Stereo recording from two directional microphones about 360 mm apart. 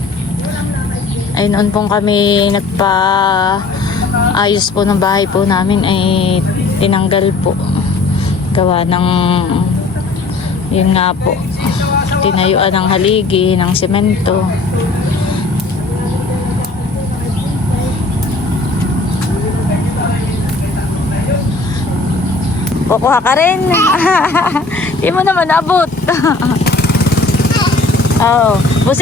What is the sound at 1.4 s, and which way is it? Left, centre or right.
Speech, centre.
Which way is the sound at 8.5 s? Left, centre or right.
Centre.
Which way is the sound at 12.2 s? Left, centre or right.
Centre.